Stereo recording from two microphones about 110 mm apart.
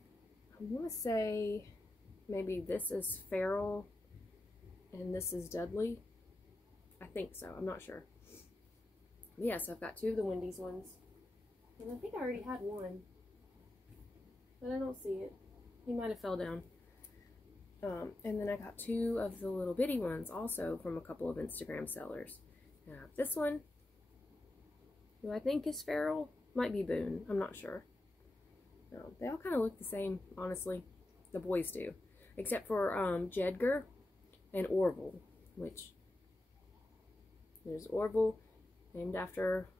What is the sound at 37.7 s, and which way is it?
A woman's voice, 25° left (ahead or behind).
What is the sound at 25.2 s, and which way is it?
Speech, centre (ahead or behind).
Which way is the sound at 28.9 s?
25° left (ahead or behind).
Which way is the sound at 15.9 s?
5° right (ahead or behind).